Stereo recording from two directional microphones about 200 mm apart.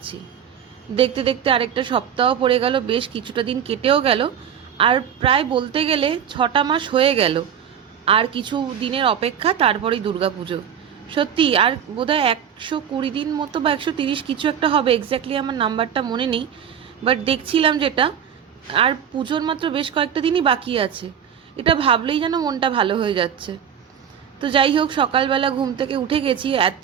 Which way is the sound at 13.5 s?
25° right (ahead or behind).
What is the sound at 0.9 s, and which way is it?
A woman's voice, 25° right (ahead or behind).